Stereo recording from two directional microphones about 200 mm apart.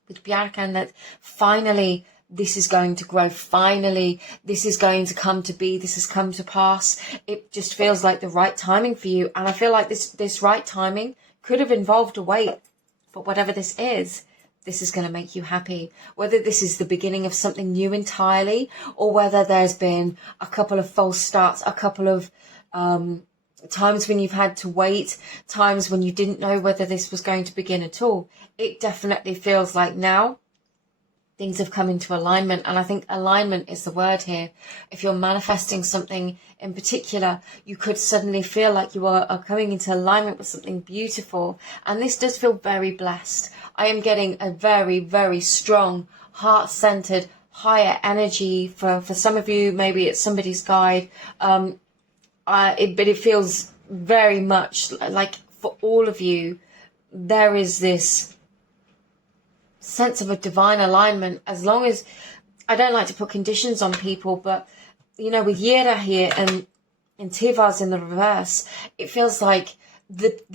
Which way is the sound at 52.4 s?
35° right (ahead or behind).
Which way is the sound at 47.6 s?
35° right (ahead or behind).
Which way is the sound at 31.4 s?
35° right (ahead or behind).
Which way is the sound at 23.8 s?
35° right (ahead or behind).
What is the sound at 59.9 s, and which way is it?
A woman's voice, 35° right (ahead or behind).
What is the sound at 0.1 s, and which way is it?
A woman's voice, 35° right (ahead or behind).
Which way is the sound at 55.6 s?
35° right (ahead or behind).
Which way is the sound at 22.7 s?
30° right (ahead or behind).